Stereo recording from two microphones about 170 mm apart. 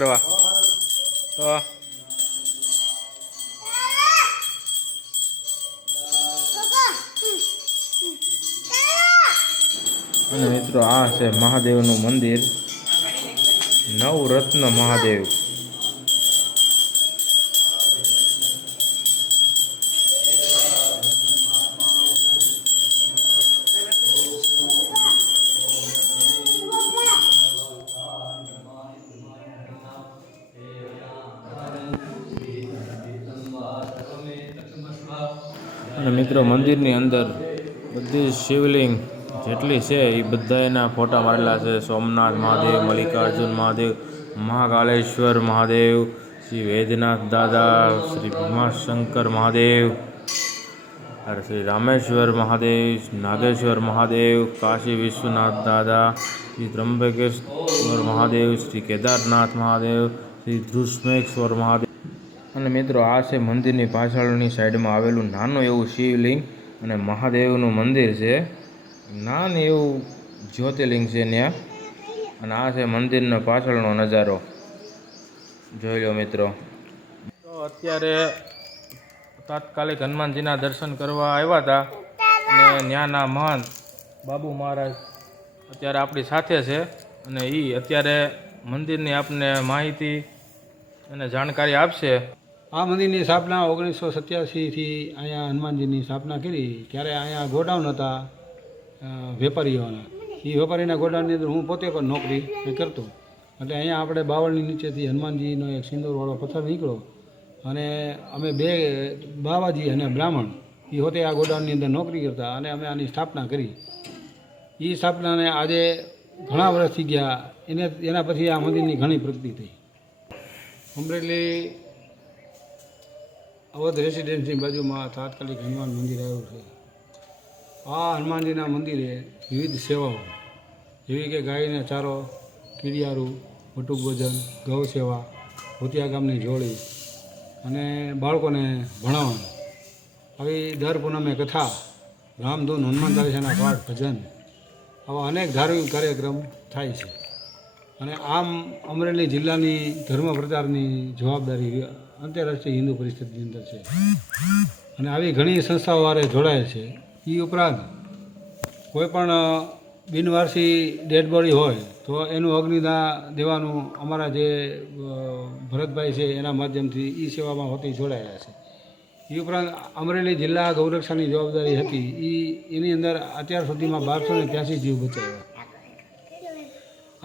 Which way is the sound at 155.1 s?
5° right (ahead or behind).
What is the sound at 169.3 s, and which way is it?
Speech, 5° right (ahead or behind).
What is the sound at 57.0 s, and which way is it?
Speech, 15° left (ahead or behind).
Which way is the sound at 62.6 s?
20° left (ahead or behind).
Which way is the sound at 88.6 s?
Centre (ahead or behind).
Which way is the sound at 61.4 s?
30° left (ahead or behind).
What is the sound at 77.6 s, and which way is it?
A man's voice, 10° right (ahead or behind).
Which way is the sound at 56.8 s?
40° left (ahead or behind).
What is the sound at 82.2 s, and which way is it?
Children playing, 10° left (ahead or behind).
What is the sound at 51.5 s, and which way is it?
Speech, 35° left (ahead or behind).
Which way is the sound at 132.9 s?
10° right (ahead or behind).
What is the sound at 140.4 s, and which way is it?
A man's voice, 10° right (ahead or behind).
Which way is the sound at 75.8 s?
20° left (ahead or behind).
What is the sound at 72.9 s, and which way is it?
A man's voice, 5° left (ahead or behind).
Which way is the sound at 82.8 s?
10° right (ahead or behind).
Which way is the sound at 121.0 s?
10° right (ahead or behind).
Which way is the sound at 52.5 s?
15° left (ahead or behind).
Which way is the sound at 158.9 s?
Centre (ahead or behind).